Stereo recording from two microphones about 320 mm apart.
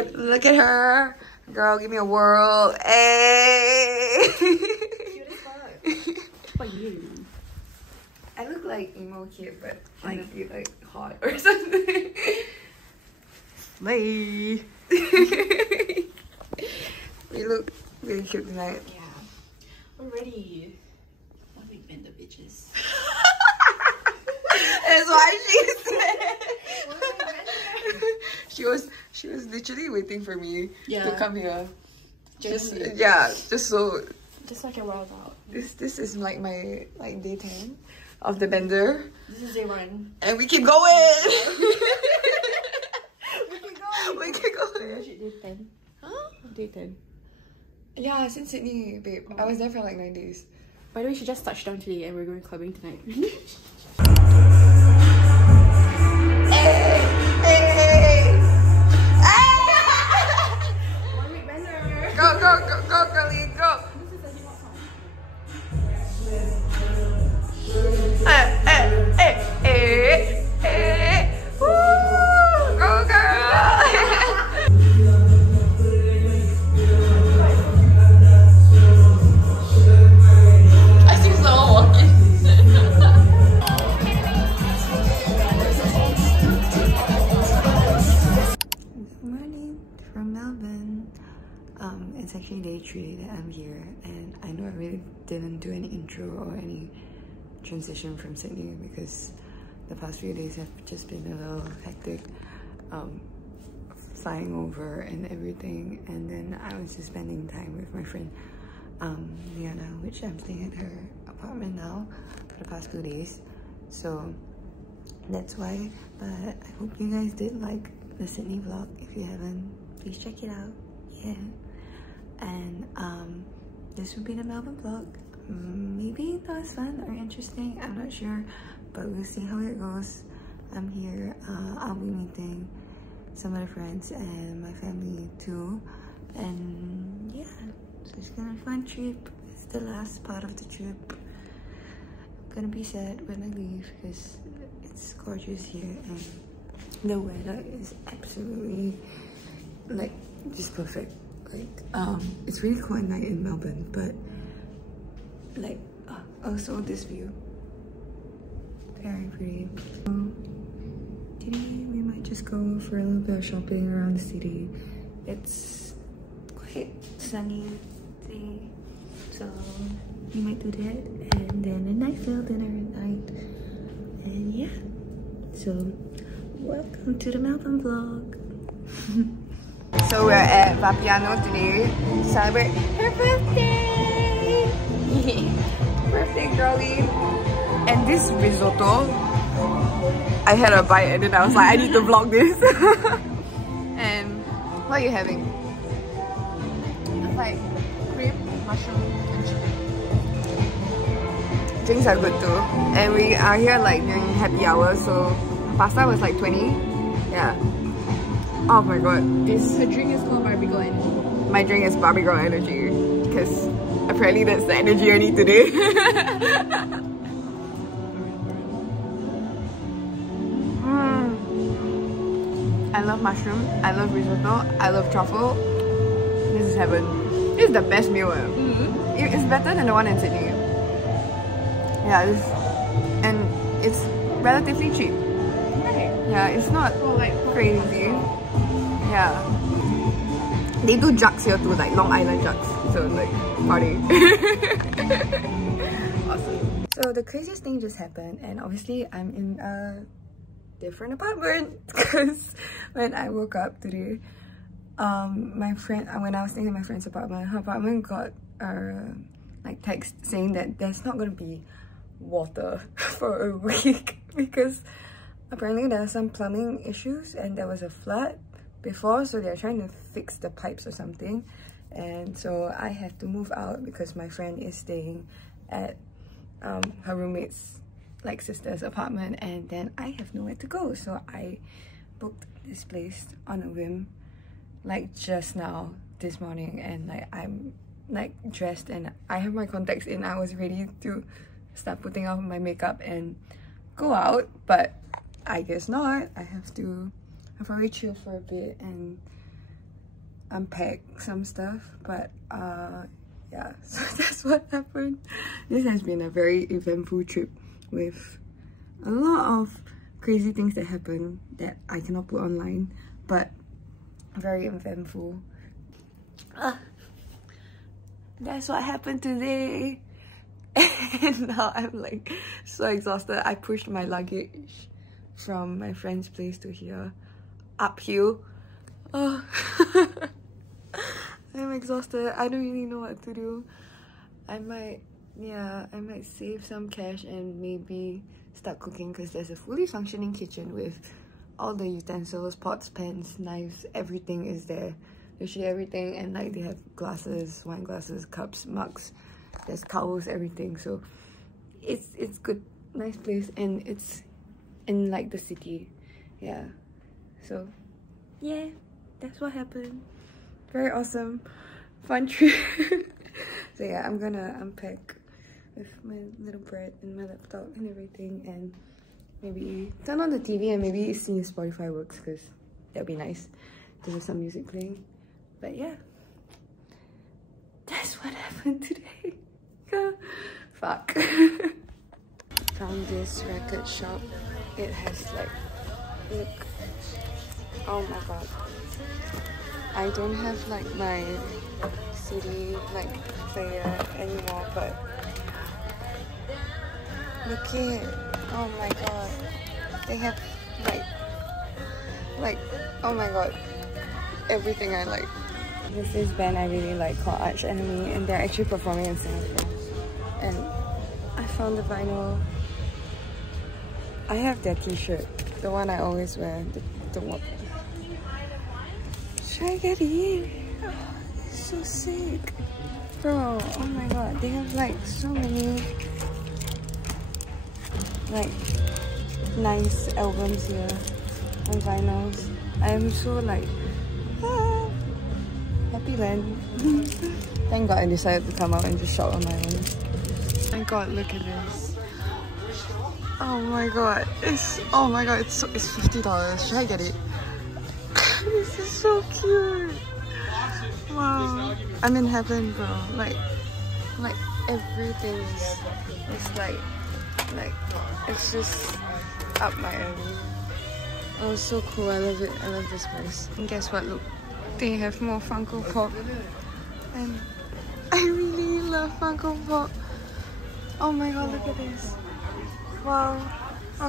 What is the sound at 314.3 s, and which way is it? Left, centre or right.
Speech, centre.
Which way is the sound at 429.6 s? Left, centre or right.
Centre.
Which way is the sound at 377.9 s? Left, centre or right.
Centre.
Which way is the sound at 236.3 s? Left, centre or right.
Centre.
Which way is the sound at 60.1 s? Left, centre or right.
Centre.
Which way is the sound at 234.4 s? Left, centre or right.
Centre.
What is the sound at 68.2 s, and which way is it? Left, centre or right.
Music, centre.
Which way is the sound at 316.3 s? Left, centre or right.
Centre.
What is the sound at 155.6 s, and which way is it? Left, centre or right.
A woman's voice, centre.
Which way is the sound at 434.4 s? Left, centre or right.
Centre.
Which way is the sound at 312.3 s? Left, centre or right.
Centre.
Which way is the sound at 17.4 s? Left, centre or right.
Centre.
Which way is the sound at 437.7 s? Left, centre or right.
Centre.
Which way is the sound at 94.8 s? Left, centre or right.
Centre.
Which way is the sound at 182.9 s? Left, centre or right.
Centre.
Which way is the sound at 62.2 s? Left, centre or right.
Centre.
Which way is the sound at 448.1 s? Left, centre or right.
Centre.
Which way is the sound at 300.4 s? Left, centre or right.
Centre.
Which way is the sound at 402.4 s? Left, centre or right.
Centre.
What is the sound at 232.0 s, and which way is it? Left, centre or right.
Speech, centre.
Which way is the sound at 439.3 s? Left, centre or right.
Right.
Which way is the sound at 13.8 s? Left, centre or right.
Centre.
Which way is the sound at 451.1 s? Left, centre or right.
Centre.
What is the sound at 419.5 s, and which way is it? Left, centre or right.
Speech, centre.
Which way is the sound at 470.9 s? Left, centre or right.
Centre.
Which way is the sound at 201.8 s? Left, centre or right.
Centre.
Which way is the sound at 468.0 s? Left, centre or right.
Centre.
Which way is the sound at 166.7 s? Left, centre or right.
Centre.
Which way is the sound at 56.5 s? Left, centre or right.
Centre.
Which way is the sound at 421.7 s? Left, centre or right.
Centre.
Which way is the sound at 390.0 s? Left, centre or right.
Centre.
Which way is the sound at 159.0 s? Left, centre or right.
Centre.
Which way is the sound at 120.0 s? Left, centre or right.
Centre.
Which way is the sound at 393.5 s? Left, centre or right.
Centre.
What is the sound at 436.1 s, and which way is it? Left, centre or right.
Speech, centre.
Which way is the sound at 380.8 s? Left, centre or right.
Centre.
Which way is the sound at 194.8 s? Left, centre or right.
Centre.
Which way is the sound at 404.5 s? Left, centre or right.
Centre.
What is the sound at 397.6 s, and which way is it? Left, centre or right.
Speech, centre.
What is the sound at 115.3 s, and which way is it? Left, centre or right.
Speech, centre.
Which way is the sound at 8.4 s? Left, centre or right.
Centre.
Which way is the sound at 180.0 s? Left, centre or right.
Centre.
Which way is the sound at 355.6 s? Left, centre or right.
Centre.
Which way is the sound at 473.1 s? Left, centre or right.
Centre.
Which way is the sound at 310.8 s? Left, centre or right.
Right.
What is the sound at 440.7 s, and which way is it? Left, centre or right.
Speech, centre.